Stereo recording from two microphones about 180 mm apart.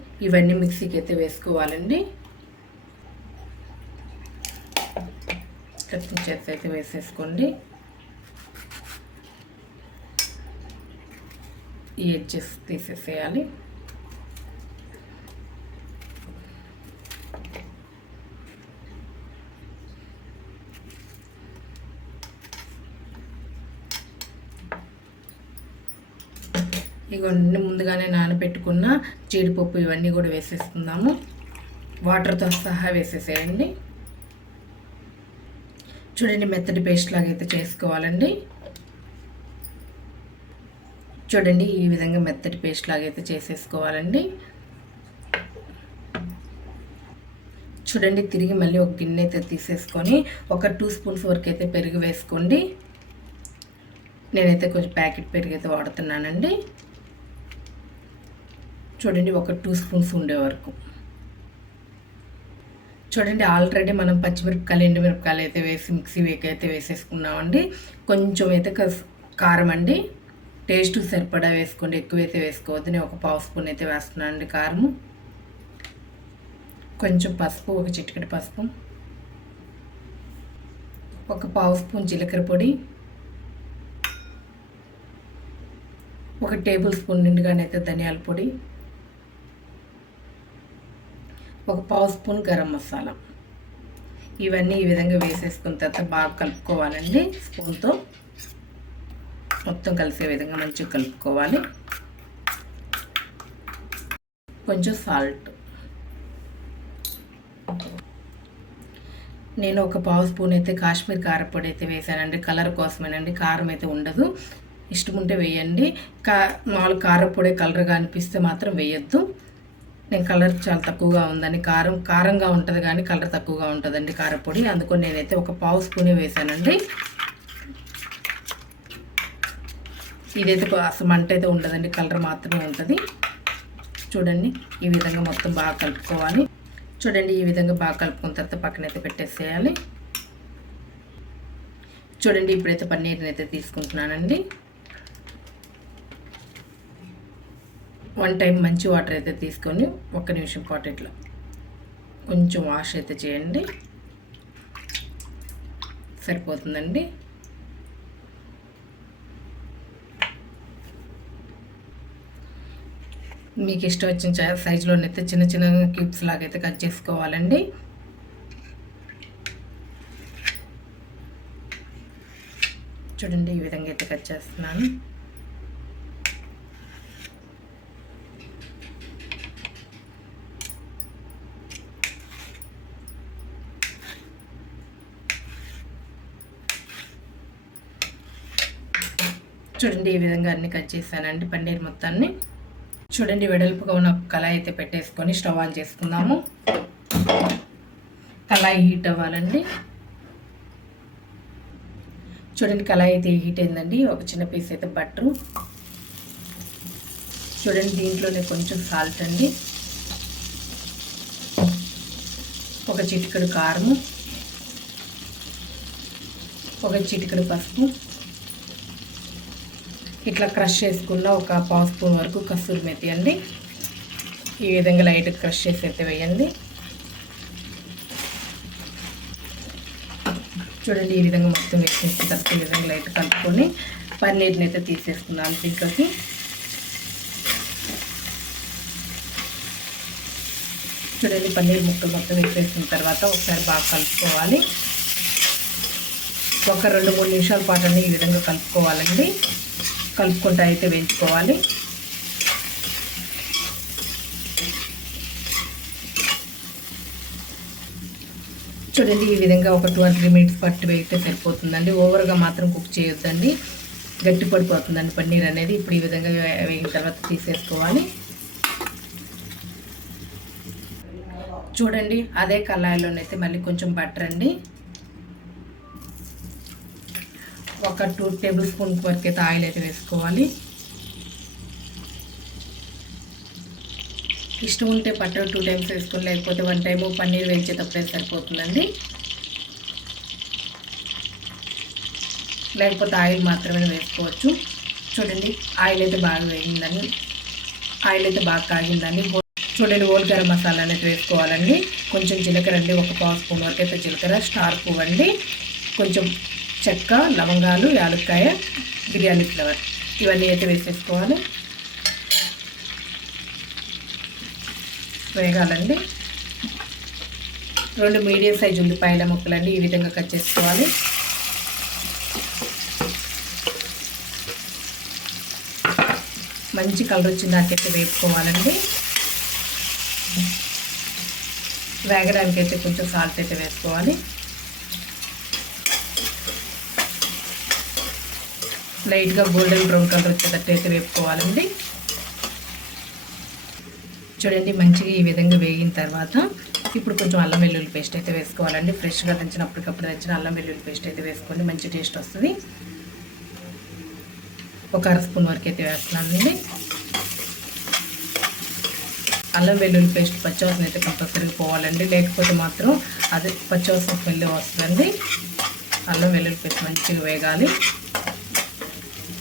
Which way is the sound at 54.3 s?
70° right (ahead or behind).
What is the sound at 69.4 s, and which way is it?
Speech, 65° right (ahead or behind).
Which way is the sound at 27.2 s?
65° right (ahead or behind).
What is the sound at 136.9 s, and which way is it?
Speech, 70° right (ahead or behind).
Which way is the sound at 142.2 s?
70° right (ahead or behind).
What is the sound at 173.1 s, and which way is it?
Speech, 70° right (ahead or behind).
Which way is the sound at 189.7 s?
70° right (ahead or behind).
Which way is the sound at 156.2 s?
70° right (ahead or behind).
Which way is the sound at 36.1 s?
75° right (ahead or behind).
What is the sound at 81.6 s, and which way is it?
Speech, 65° right (ahead or behind).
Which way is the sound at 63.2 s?
65° right (ahead or behind).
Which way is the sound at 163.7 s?
70° right (ahead or behind).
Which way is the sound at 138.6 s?
70° right (ahead or behind).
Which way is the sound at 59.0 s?
70° right (ahead or behind).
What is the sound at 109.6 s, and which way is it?
Speech, 65° right (ahead or behind).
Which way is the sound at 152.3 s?
70° right (ahead or behind).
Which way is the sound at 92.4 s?
70° right (ahead or behind).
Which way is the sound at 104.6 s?
65° right (ahead or behind).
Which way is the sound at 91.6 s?
70° right (ahead or behind).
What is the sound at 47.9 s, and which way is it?
A woman's voice, 70° right (ahead or behind).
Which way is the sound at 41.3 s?
70° right (ahead or behind).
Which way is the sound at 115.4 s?
70° right (ahead or behind).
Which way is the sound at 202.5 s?
55° right (ahead or behind).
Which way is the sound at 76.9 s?
65° right (ahead or behind).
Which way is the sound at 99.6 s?
75° right (ahead or behind).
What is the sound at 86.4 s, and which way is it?
Speech, 65° right (ahead or behind).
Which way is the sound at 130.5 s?
70° right (ahead or behind).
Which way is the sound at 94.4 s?
70° right (ahead or behind).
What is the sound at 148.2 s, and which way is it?
Speech, 70° right (ahead or behind).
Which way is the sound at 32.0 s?
75° right (ahead or behind).